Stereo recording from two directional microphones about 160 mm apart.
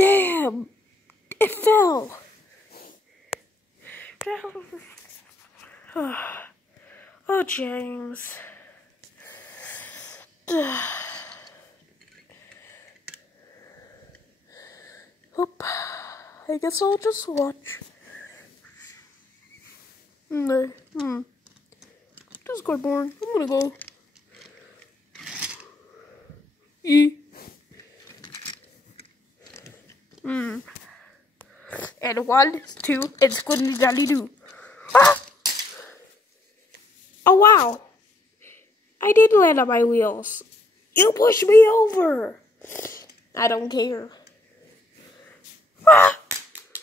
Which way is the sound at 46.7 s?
10° right (ahead or behind).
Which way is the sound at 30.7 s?
Centre (ahead or behind).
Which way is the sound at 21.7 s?
10° right (ahead or behind).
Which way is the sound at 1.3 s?
10° left (ahead or behind).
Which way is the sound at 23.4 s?
25° left (ahead or behind).